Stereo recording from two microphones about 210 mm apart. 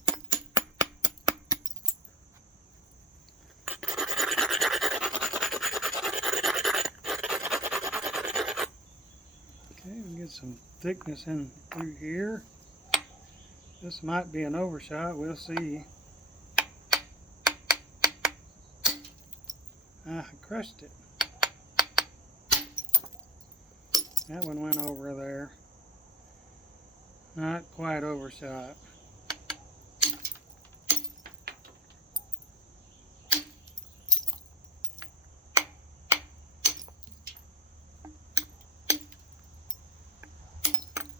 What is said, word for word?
Some thickness in through here. This might be an overshot, we'll see. I crushed it. That one went over there. Not quite overshot.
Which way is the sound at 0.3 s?
20° right (ahead or behind).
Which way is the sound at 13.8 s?
Centre (ahead or behind).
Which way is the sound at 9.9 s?
Centre (ahead or behind).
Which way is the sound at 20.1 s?
Centre (ahead or behind).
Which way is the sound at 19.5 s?
15° right (ahead or behind).